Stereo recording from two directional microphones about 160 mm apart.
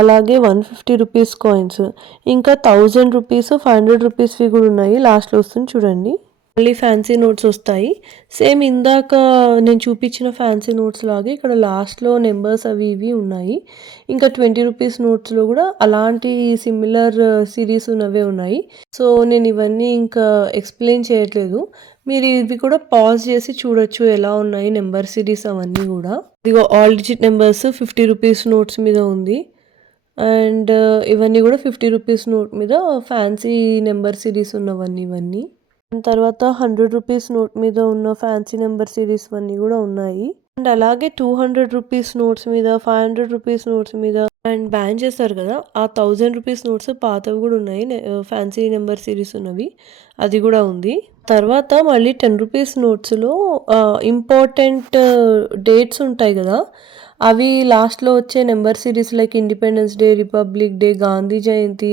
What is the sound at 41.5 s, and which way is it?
Speech, 45° right (ahead or behind).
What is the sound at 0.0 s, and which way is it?
Speech, 30° right (ahead or behind).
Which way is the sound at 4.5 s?
15° right (ahead or behind).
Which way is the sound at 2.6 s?
40° right (ahead or behind).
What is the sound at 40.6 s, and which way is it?
A woman's voice, 50° right (ahead or behind).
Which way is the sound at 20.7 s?
25° right (ahead or behind).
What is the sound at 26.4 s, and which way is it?
Speech, 45° right (ahead or behind).